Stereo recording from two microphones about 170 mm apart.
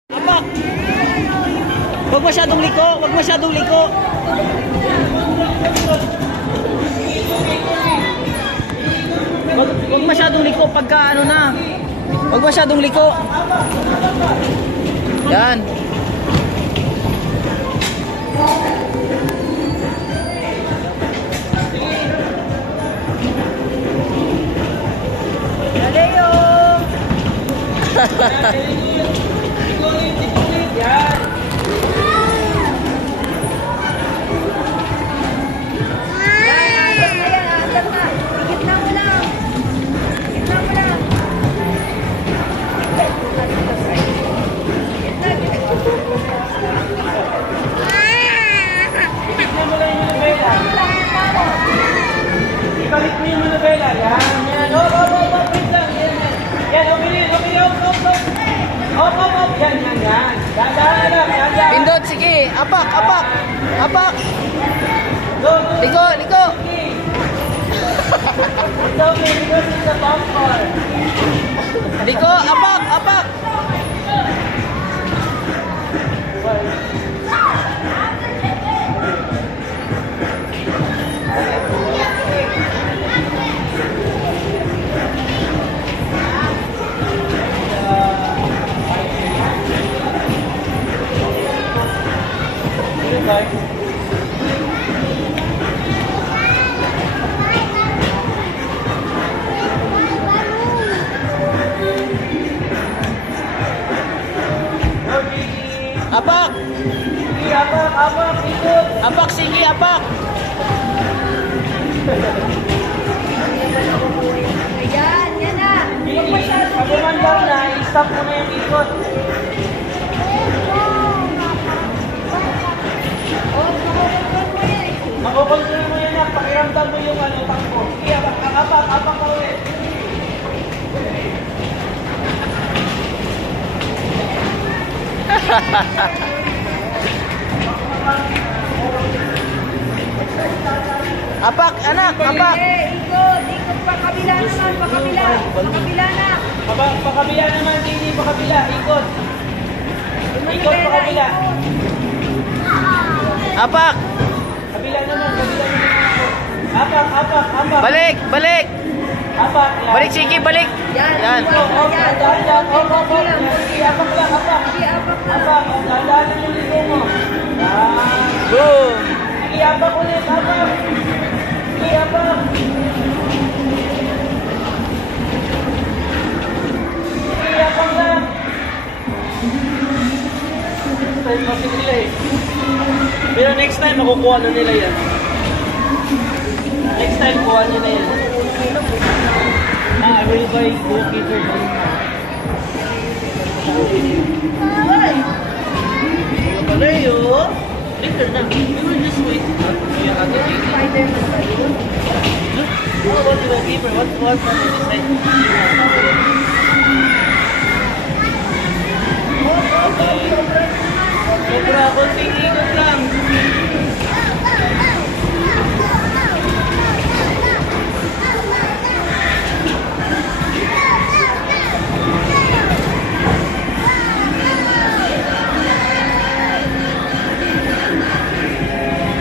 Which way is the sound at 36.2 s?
60° left (ahead or behind).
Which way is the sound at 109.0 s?
30° left (ahead or behind).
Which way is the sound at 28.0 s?
50° left (ahead or behind).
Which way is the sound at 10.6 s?
60° left (ahead or behind).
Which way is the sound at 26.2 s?
90° left.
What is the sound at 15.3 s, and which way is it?
Speech, 60° left (ahead or behind).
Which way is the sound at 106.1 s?
30° left (ahead or behind).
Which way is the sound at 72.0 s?
30° left (ahead or behind).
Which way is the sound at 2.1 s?
50° left (ahead or behind).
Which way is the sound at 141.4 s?
20° left (ahead or behind).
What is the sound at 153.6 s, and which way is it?
A man's voice, 5° left (ahead or behind).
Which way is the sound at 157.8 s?
5° left (ahead or behind).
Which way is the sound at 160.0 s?
5° left (ahead or behind).